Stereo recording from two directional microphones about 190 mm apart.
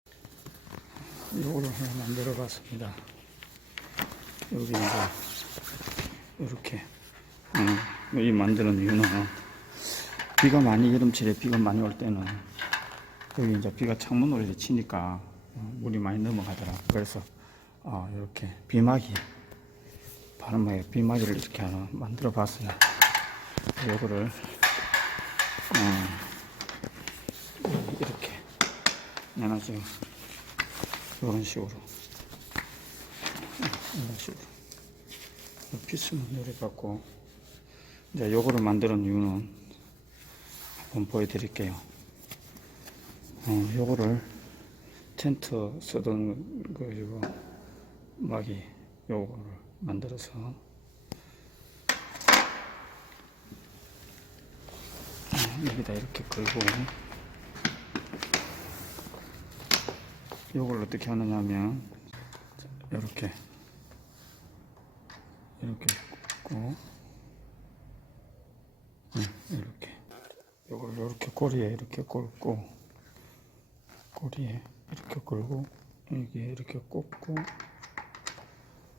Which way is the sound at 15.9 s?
Centre (ahead or behind).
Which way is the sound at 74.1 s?
10° right (ahead or behind).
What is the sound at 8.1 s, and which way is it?
Speech, centre (ahead or behind).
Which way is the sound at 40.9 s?
5° right (ahead or behind).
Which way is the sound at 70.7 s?
5° right (ahead or behind).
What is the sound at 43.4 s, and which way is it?
Speech, 10° right (ahead or behind).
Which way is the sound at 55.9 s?
Centre (ahead or behind).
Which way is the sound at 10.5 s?
10° right (ahead or behind).